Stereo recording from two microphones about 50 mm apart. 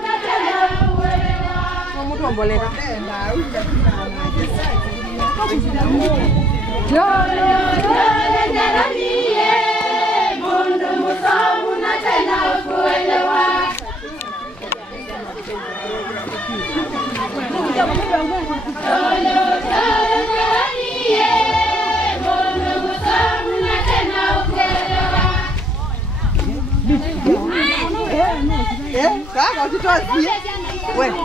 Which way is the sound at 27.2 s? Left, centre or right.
Left.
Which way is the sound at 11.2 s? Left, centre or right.
Centre.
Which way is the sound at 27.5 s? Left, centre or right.
Centre.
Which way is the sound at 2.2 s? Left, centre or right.
Left.